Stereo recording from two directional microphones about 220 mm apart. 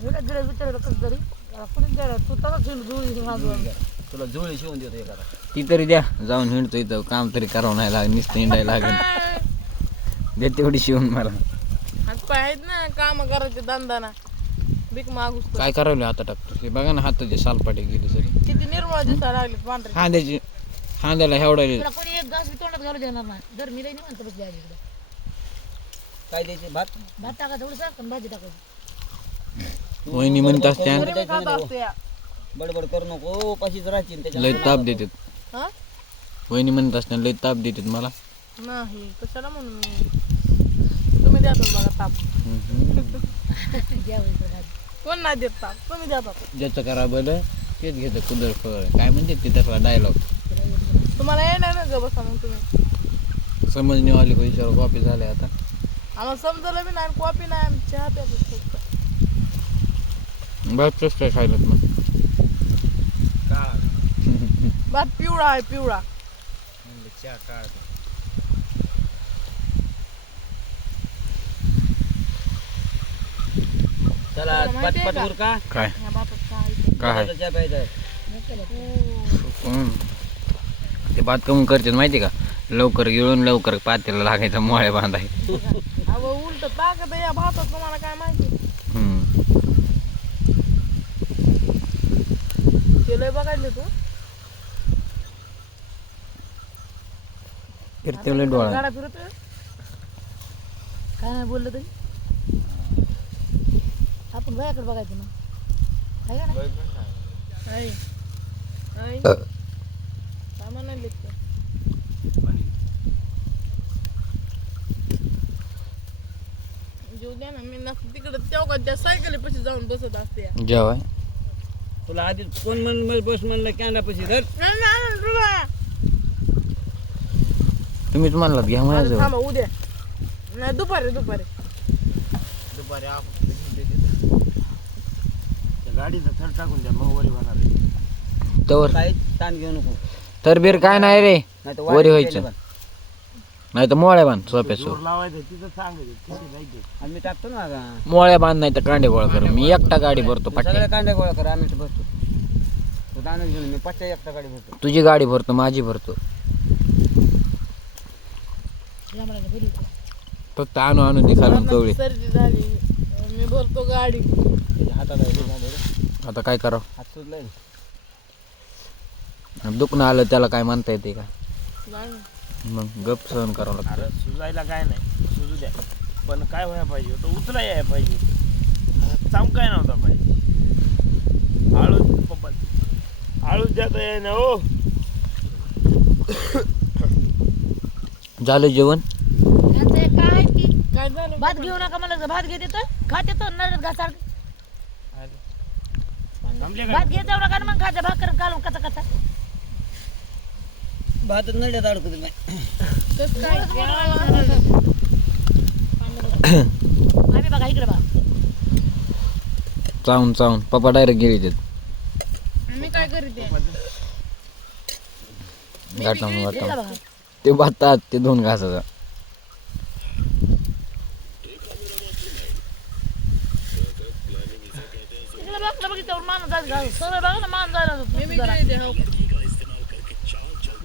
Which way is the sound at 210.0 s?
20° left (ahead or behind).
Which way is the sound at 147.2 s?
10° left (ahead or behind).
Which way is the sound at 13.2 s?
25° right (ahead or behind).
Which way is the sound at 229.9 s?
50° right (ahead or behind).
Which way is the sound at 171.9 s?
20° right (ahead or behind).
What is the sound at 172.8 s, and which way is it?
Speech, 20° left (ahead or behind).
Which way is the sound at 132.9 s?
50° left (ahead or behind).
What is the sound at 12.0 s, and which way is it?
Speech, 55° right (ahead or behind).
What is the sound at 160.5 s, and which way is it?
Speech, 25° left (ahead or behind).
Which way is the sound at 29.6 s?
35° left (ahead or behind).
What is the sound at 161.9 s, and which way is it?
Speech, 15° right (ahead or behind).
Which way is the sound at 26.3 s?
25° left (ahead or behind).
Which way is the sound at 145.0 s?
20° right (ahead or behind).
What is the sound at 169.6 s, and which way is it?
Speech, 15° left (ahead or behind).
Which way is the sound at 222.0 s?
50° right (ahead or behind).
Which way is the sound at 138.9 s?
20° left (ahead or behind).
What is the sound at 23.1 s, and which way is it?
Speech, 45° left (ahead or behind).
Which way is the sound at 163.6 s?
20° right (ahead or behind).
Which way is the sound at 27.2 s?
45° left (ahead or behind).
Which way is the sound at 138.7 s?
Centre (ahead or behind).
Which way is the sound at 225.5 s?
5° right (ahead or behind).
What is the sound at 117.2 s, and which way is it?
Speech, 30° right (ahead or behind).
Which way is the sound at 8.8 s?
50° right (ahead or behind).